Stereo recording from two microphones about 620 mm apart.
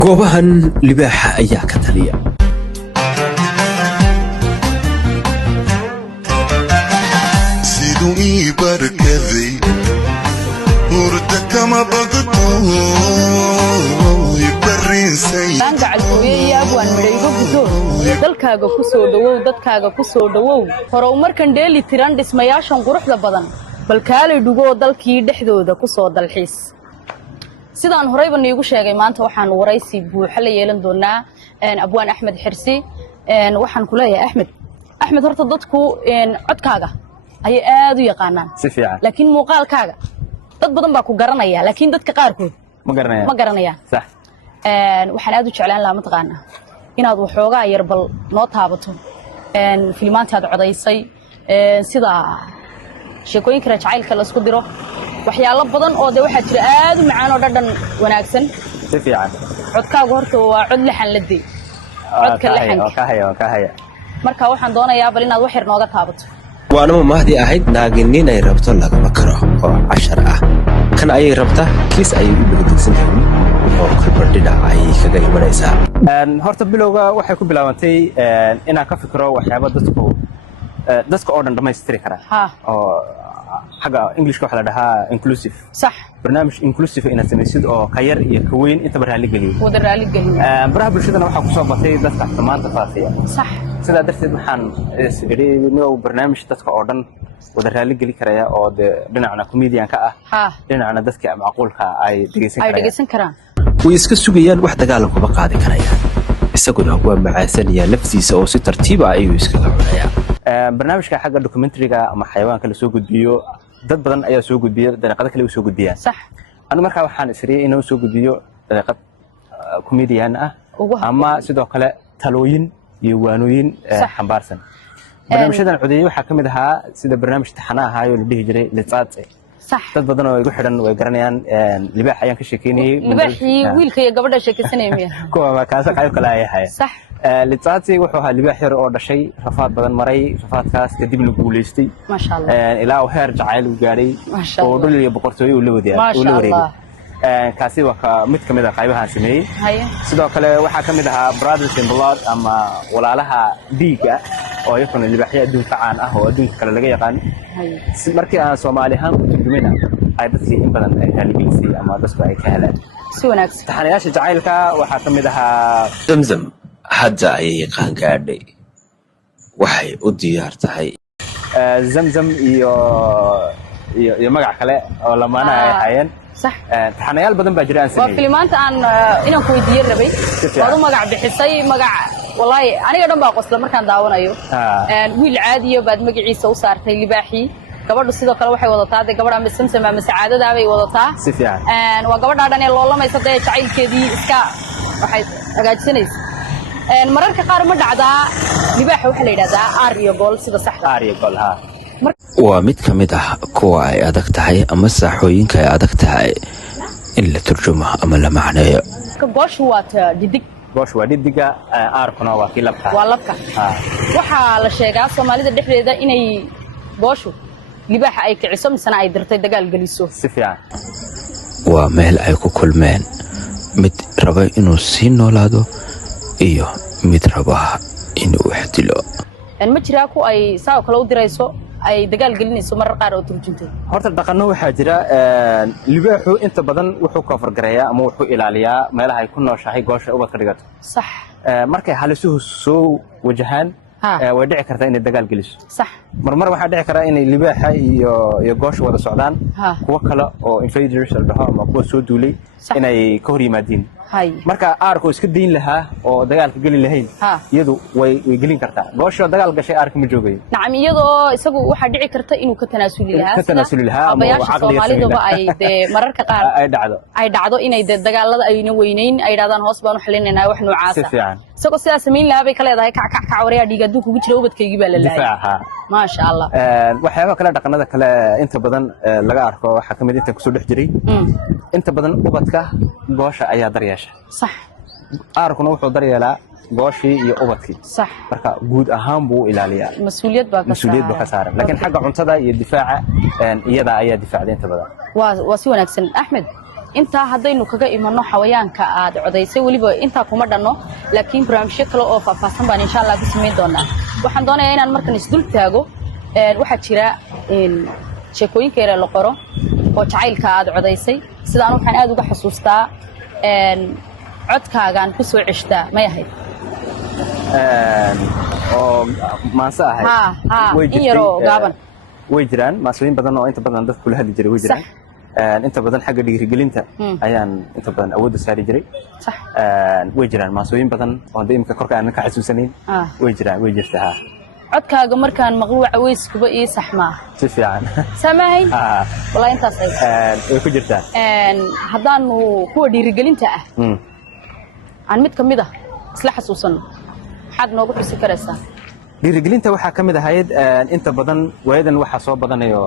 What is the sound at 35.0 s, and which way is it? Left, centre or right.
Speech, right.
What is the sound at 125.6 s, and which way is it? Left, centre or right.
A man's voice, left.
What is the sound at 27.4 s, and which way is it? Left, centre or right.
A woman's voice, right.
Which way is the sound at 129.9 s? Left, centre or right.
Left.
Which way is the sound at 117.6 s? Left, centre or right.
Left.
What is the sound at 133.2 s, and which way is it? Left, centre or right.
A woman's voice, right.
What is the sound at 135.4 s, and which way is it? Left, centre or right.
Speech, left.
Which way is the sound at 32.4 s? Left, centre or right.
Right.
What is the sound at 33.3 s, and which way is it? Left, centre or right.
Speech, right.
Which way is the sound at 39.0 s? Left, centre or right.
Right.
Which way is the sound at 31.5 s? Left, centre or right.
Right.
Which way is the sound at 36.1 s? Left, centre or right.
Right.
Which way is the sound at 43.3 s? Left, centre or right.
Right.